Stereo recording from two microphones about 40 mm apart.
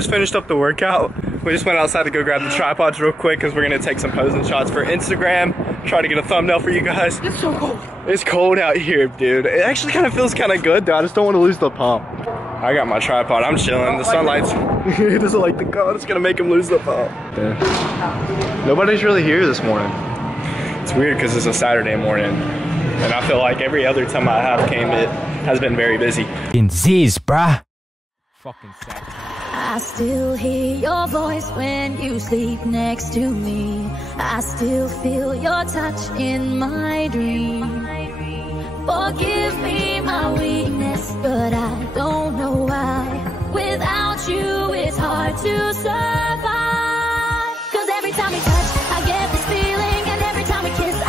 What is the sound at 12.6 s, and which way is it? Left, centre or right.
Speech, centre.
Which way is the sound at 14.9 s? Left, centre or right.
Left.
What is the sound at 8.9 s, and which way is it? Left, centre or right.
Speech, centre.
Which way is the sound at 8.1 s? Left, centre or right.
Right.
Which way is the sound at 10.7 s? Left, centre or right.
Left.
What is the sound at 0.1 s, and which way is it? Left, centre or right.
Speech, centre.